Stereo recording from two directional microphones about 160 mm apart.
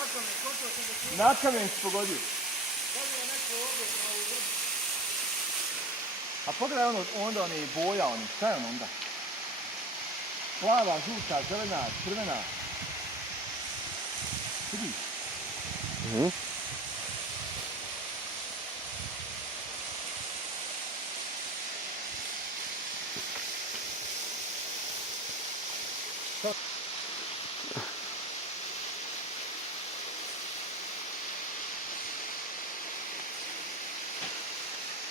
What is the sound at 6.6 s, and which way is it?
Speech, 10° right (ahead or behind).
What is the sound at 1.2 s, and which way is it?
Speech, centre (ahead or behind).